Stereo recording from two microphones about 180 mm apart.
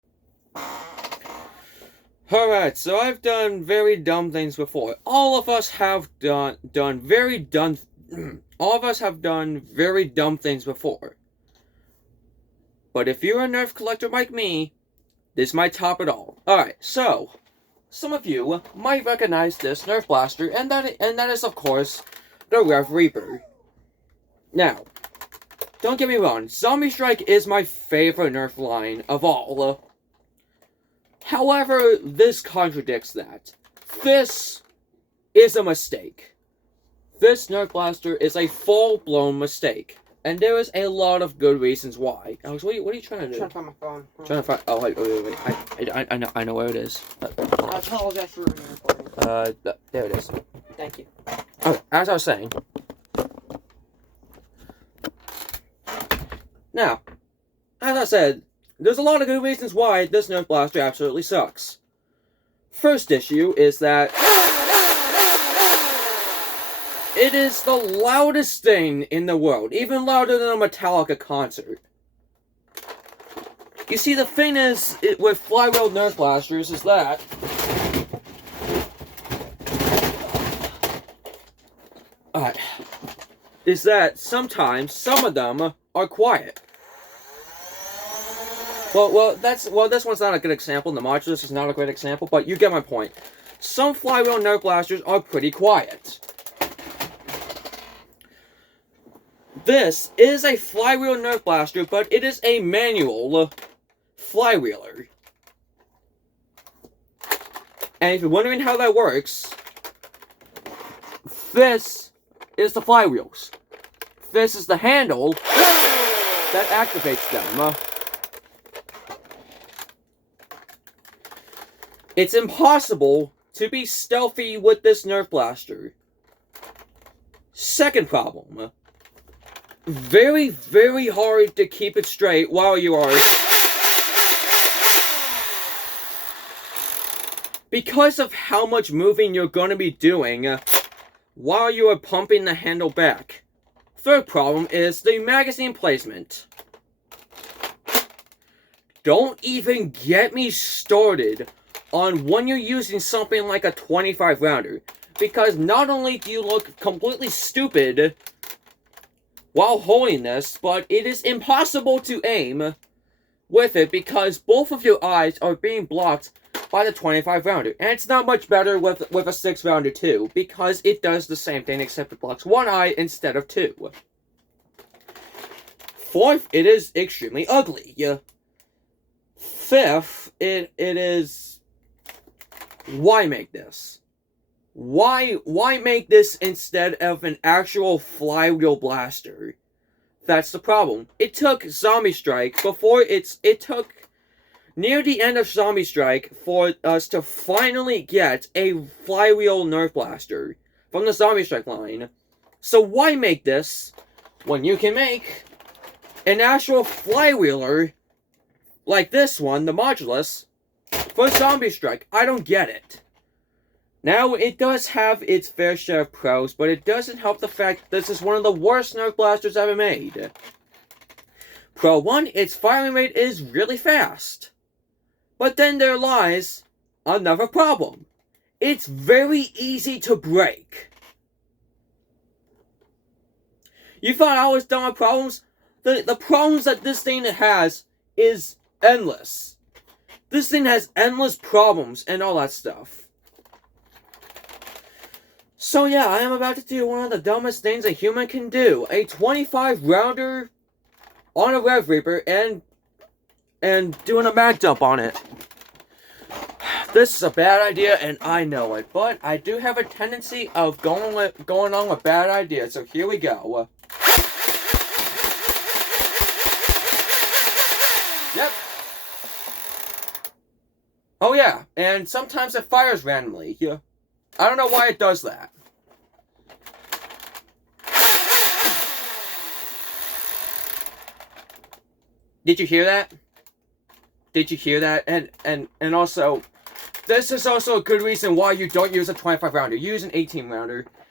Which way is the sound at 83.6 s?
15° right (ahead or behind).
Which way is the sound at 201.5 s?
10° right (ahead or behind).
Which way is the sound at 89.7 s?
15° right (ahead or behind).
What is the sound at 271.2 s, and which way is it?
Speech, 20° right (ahead or behind).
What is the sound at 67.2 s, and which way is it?
Speech, 10° right (ahead or behind).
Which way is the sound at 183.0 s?
15° right (ahead or behind).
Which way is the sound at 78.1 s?
60° right (ahead or behind).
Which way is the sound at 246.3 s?
15° right (ahead or behind).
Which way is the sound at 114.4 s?
10° left (ahead or behind).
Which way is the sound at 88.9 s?
15° right (ahead or behind).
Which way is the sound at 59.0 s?
15° right (ahead or behind).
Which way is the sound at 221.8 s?
15° right (ahead or behind).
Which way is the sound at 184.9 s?
15° right (ahead or behind).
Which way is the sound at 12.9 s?
5° right (ahead or behind).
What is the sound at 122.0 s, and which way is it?
Speech, 10° right (ahead or behind).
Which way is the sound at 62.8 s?
10° right (ahead or behind).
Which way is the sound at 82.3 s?
30° right (ahead or behind).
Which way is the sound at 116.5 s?
Centre (ahead or behind).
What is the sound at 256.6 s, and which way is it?
Speech, 5° right (ahead or behind).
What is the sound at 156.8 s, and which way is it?
Speech, 10° right (ahead or behind).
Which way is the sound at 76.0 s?
25° right (ahead or behind).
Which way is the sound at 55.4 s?
25° right (ahead or behind).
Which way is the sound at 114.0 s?
Centre (ahead or behind).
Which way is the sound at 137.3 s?
5° right (ahead or behind).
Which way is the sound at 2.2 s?
10° right (ahead or behind).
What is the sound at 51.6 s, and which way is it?
Speech, 15° right (ahead or behind).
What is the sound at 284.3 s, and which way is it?
Speech, 15° right (ahead or behind).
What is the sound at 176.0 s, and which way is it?
Speech, 15° right (ahead or behind).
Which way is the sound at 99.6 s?
5° left (ahead or behind).